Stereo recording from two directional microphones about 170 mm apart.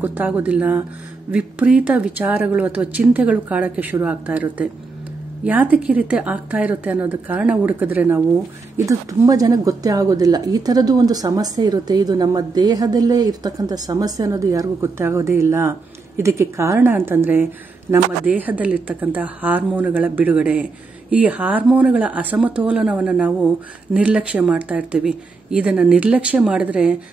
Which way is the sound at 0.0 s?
10° right (ahead or behind).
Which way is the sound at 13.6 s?
20° right (ahead or behind).